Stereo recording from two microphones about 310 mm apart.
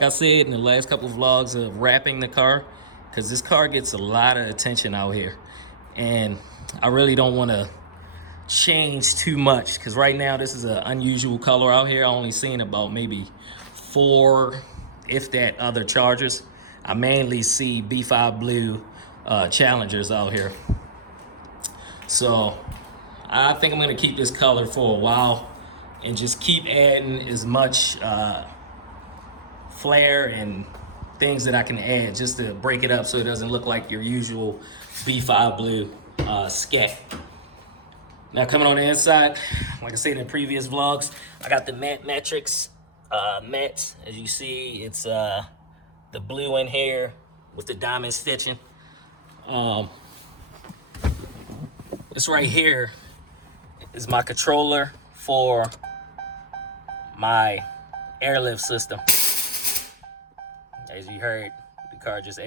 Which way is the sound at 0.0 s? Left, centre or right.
Centre.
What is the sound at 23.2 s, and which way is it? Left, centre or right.
Speech, centre.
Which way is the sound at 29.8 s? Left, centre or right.
Centre.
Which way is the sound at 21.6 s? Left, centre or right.
Centre.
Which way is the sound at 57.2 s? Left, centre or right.
Centre.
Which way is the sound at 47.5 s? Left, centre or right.
Centre.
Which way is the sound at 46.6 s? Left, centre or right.
Right.